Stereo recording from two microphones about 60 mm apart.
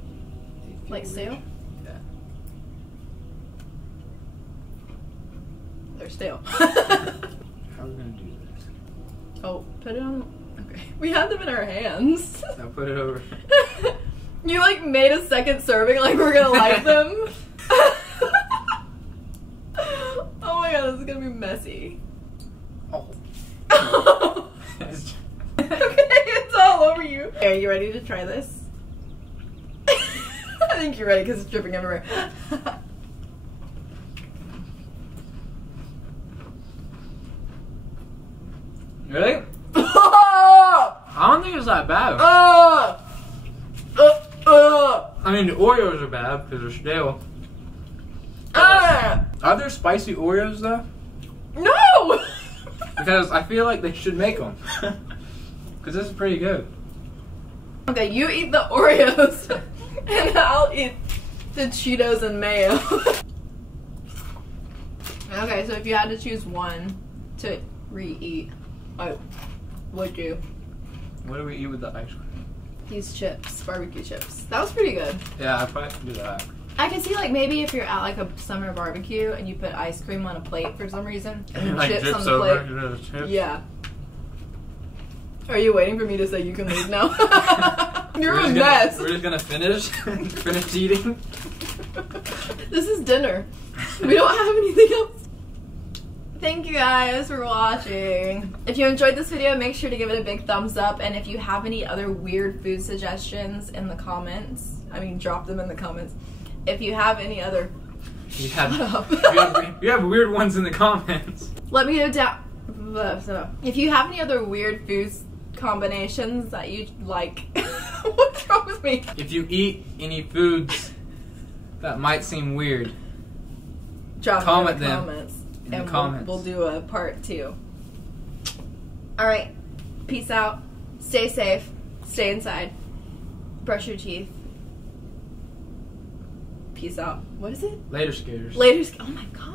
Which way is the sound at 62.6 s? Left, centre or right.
Left.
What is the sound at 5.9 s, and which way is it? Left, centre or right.
Speech, centre.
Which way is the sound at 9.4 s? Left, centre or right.
Centre.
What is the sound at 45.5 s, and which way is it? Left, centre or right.
Speech, centre.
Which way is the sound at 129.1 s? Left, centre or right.
Centre.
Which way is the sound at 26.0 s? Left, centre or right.
Left.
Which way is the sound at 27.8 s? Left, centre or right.
Centre.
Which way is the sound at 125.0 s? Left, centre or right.
Centre.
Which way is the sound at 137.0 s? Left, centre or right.
Centre.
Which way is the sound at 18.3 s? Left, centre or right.
Centre.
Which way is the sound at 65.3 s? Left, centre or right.
Centre.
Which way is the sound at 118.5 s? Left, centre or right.
Centre.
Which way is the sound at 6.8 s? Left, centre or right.
Centre.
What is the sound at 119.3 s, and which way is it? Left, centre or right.
Speech, centre.